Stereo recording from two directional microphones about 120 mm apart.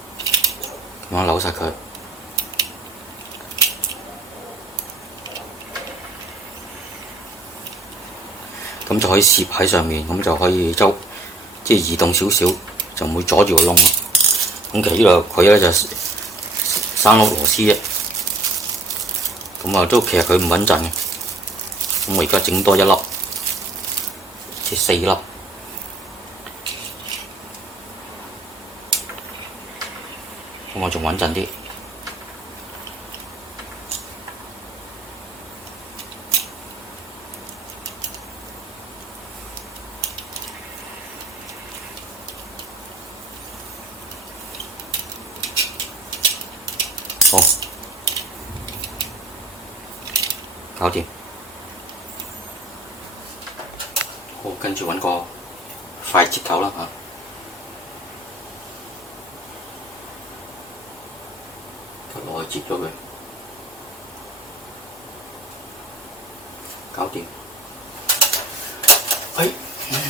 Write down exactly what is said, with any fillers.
Cuma nggak usah ke咁就可以攝喺上面，咁就可以周即係移動少少，就唔會阻住個窿。咁其實呢度佢咧就三粒螺絲啫，咁啊都其實佢唔穩陣嘅。咁我而家整多一粒，即係四粒。咁我仲穩陣啲。好，搞掂。好，跟住揾個快接頭啦嚇。就落去接咗佢，搞掂。哎，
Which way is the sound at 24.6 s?
Centre (ahead or behind).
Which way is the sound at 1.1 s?
25° left (ahead or behind).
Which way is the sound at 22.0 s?
Centre (ahead or behind).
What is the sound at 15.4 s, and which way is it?
Speech, 25° left (ahead or behind).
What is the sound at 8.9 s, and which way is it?
Speech, 25° left (ahead or behind).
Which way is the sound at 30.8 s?
Centre (ahead or behind).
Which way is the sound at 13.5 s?
Centre (ahead or behind).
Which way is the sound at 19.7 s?
Centre (ahead or behind).